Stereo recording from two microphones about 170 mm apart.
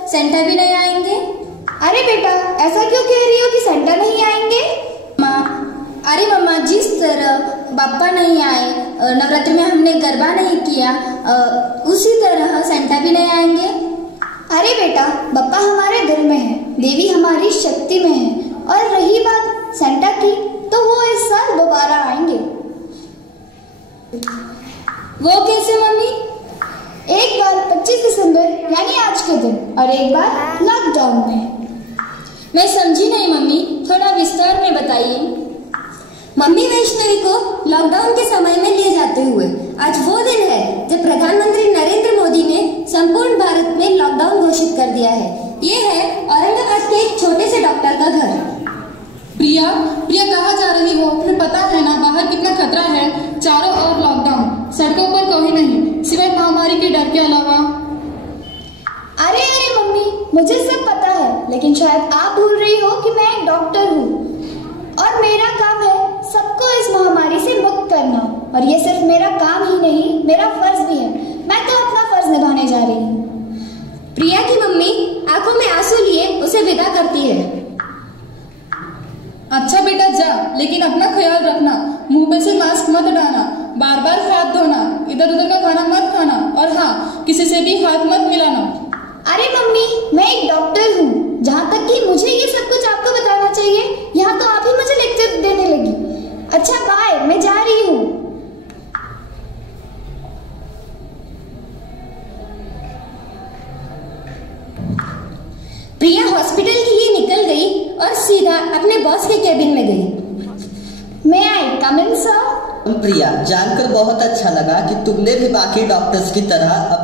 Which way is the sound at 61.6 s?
65° left (ahead or behind).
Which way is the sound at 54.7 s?
65° left (ahead or behind).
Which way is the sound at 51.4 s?
65° left (ahead or behind).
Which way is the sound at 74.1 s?
65° left (ahead or behind).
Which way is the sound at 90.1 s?
65° left (ahead or behind).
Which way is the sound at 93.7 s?
65° left (ahead or behind).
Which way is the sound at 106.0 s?
65° left (ahead or behind).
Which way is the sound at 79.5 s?
65° left (ahead or behind).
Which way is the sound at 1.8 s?
60° left (ahead or behind).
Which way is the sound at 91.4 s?
65° left (ahead or behind).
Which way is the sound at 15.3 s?
60° left (ahead or behind).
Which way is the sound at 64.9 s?
65° left (ahead or behind).